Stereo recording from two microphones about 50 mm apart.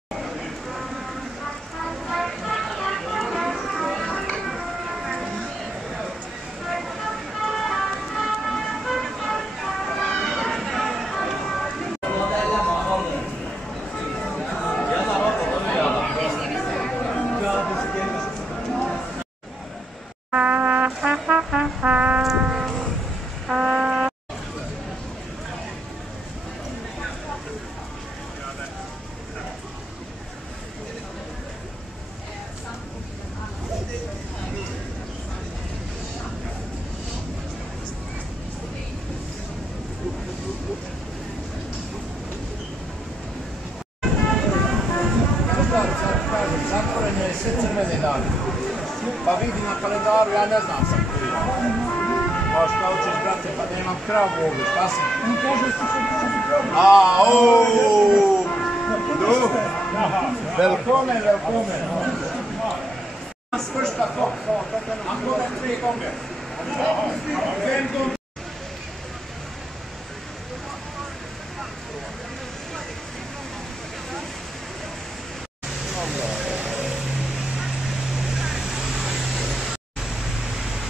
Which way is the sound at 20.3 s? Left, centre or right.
Right.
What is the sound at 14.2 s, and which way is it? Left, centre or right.
Music, centre.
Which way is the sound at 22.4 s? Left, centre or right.
Centre.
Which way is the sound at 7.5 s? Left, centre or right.
Centre.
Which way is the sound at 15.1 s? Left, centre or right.
Centre.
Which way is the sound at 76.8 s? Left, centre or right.
Centre.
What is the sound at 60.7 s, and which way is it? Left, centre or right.
A man's voice, centre.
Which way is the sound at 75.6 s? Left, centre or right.
Centre.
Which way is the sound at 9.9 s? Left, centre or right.
Centre.